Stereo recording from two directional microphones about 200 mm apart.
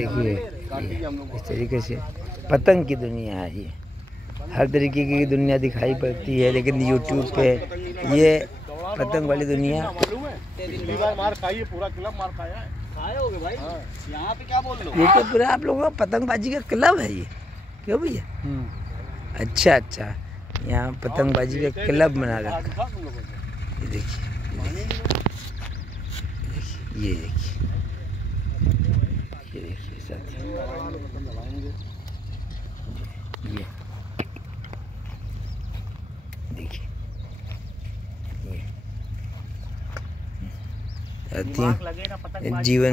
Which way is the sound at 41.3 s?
Centre (ahead or behind).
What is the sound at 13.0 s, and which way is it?
Speech, 45° left (ahead or behind).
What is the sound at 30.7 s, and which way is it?
Speech, 35° left (ahead or behind).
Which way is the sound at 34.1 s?
35° right (ahead or behind).